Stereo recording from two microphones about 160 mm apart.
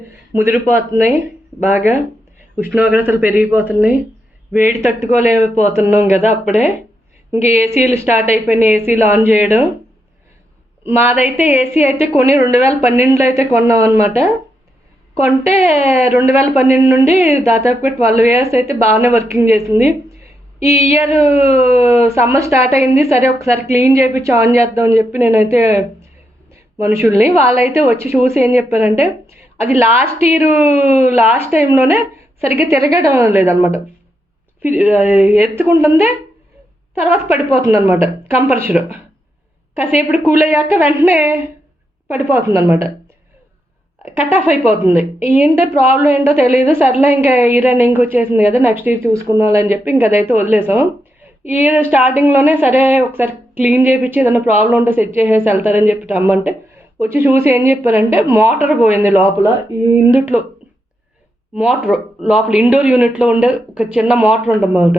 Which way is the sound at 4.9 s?
45° left (ahead or behind).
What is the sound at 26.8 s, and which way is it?
Speech, 15° right (ahead or behind).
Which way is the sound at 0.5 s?
15° right (ahead or behind).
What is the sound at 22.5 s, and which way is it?
A woman's voice, 40° left (ahead or behind).